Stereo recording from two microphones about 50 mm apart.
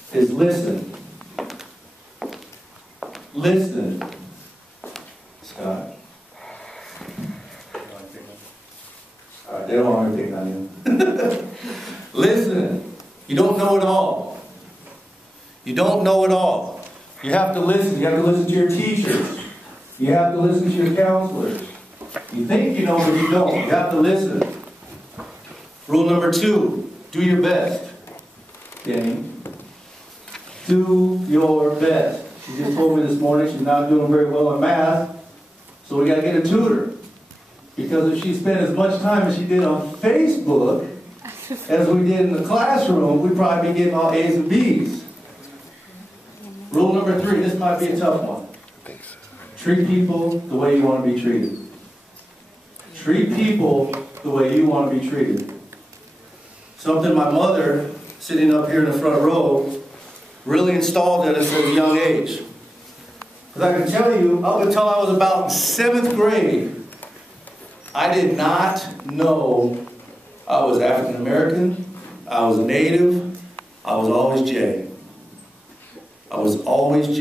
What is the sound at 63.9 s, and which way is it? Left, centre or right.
A man's voice, right.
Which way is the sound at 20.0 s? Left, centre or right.
Left.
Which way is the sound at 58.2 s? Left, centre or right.
Centre.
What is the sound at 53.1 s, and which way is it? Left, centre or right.
Speech, centre.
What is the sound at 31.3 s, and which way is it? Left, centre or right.
A man's voice, centre.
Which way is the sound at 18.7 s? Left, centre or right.
Left.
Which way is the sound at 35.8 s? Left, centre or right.
Centre.